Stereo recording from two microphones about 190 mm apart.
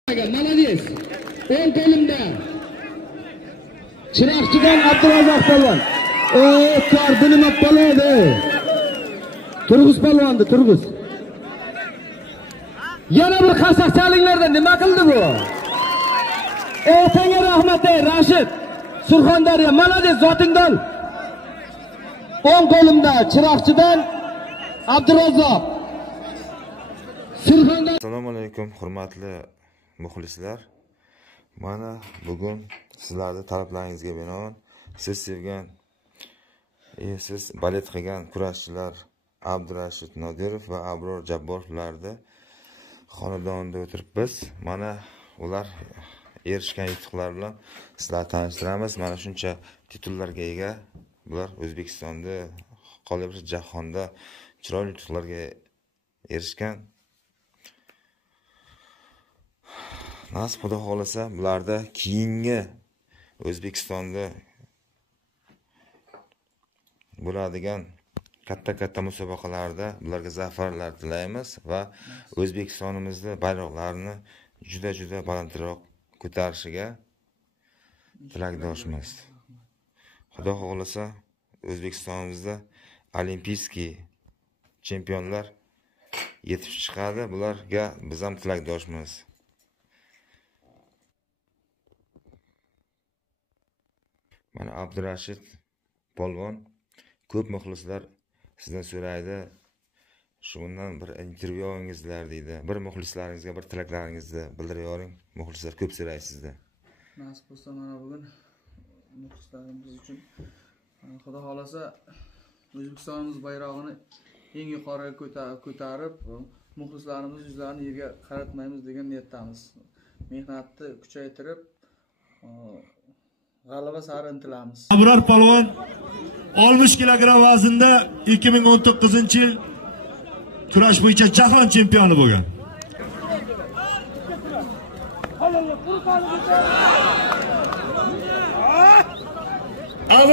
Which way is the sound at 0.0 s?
45° left (ahead or behind).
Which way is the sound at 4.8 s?
15° left (ahead or behind).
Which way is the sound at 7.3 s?
40° left (ahead or behind).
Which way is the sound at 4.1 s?
60° left (ahead or behind).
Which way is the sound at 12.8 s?
10° left (ahead or behind).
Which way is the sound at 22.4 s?
15° left (ahead or behind).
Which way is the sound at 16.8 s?
10° left (ahead or behind).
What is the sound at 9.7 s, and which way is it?
A man's voice, 10° left (ahead or behind).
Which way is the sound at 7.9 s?
15° left (ahead or behind).